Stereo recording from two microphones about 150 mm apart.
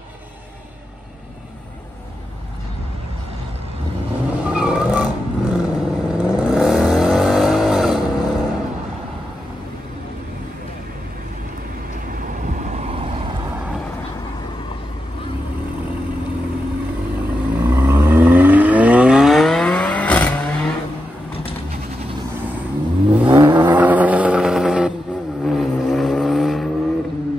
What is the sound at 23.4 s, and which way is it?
Vehicle, 15° right (ahead or behind).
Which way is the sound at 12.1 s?
65° right (ahead or behind).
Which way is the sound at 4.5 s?
5° right (ahead or behind).